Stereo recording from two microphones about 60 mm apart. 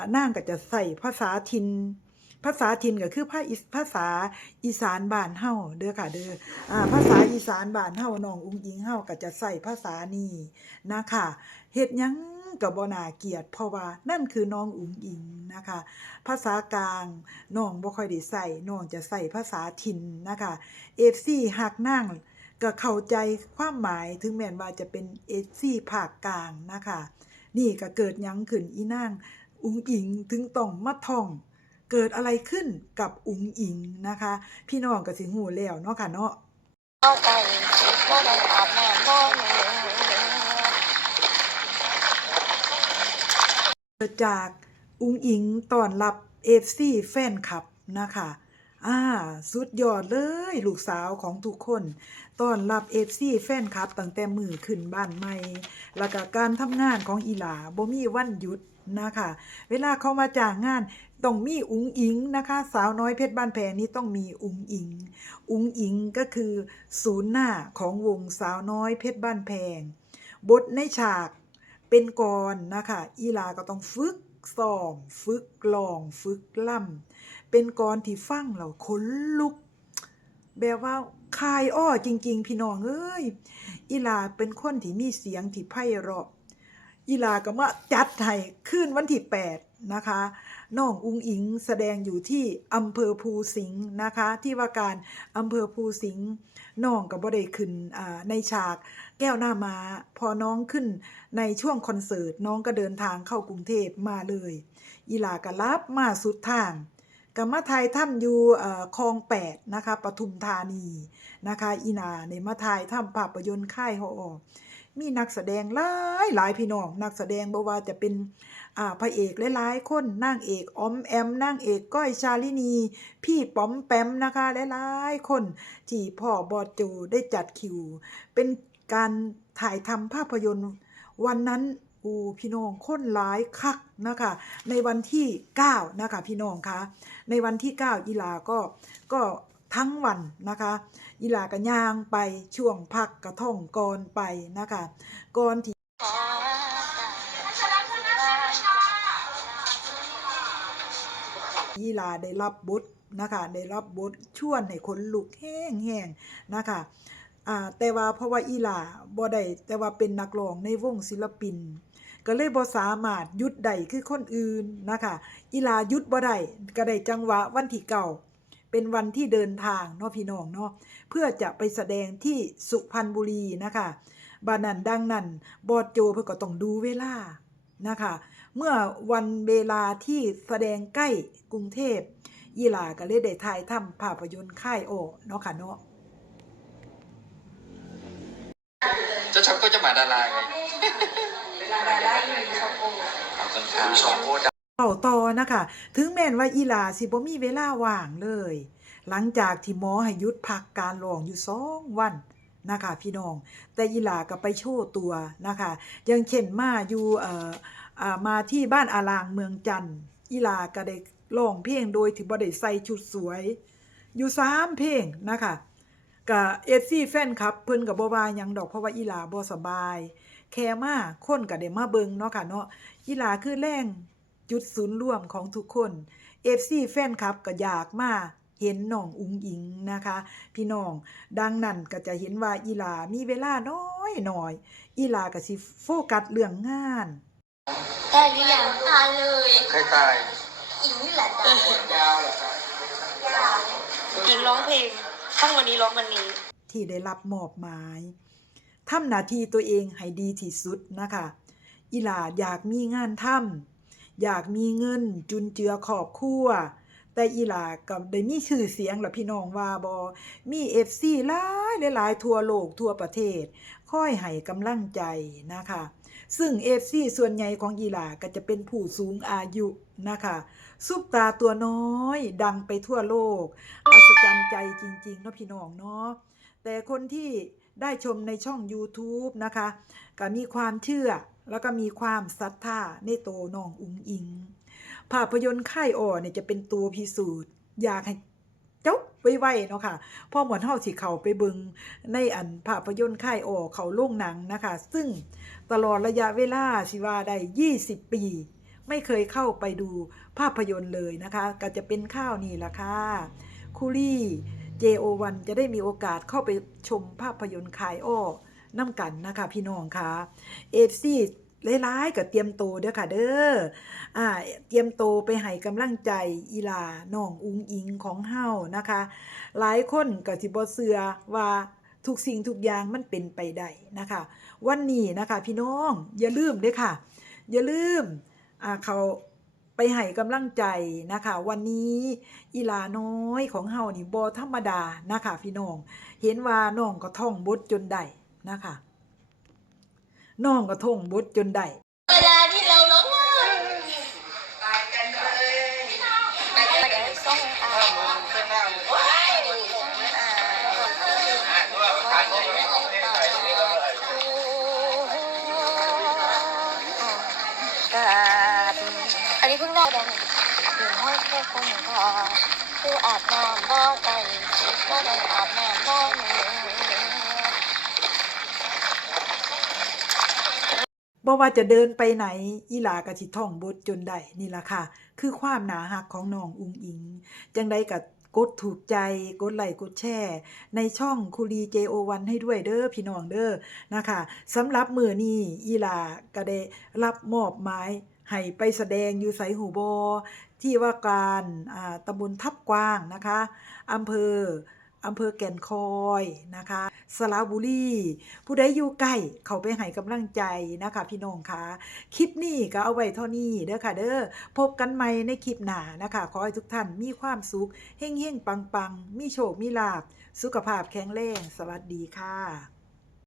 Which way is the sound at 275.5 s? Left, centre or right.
Left.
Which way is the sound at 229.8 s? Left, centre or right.
Left.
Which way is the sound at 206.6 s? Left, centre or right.
Left.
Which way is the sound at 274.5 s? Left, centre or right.
Left.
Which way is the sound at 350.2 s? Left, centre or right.
Right.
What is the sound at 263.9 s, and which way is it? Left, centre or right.
Speech, left.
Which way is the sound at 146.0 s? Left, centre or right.
Right.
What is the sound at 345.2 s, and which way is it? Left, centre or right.
Music, right.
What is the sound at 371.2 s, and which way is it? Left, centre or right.
A woman's voice, left.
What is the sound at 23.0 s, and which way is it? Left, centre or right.
A woman's voice, left.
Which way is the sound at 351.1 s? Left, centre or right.
Right.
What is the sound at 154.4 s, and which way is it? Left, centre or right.
Speech, left.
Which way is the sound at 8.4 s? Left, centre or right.
Left.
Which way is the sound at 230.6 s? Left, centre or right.
Left.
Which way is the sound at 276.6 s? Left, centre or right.
Left.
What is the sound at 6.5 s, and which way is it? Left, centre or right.
Speech, left.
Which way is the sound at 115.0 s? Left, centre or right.
Left.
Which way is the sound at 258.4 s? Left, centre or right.
Left.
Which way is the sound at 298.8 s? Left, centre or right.
Left.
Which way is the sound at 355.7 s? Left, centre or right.
Right.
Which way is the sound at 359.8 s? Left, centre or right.
Right.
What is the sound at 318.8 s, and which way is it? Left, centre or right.
A woman's voice, left.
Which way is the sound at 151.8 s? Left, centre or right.
Left.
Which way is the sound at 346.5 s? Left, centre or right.
Right.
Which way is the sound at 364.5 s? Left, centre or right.
Centre.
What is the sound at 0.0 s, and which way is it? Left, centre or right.
A woman's voice, left.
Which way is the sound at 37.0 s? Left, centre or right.
Right.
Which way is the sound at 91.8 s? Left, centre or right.
Left.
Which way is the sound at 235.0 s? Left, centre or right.
Left.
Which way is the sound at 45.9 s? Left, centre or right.
Left.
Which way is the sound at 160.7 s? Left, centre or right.
Left.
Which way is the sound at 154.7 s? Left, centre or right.
Left.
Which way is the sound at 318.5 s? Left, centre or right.
Left.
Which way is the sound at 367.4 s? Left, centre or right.
Centre.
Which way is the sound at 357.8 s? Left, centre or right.
Right.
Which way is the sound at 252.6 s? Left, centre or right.
Left.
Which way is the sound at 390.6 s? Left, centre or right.
Left.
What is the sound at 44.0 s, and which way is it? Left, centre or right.
A woman's voice, left.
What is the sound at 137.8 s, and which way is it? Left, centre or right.
Speech, left.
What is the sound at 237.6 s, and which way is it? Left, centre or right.
A child's voice, right.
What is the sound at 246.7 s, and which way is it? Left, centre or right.
A woman's voice, left.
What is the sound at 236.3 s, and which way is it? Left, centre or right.
A woman's voice, left.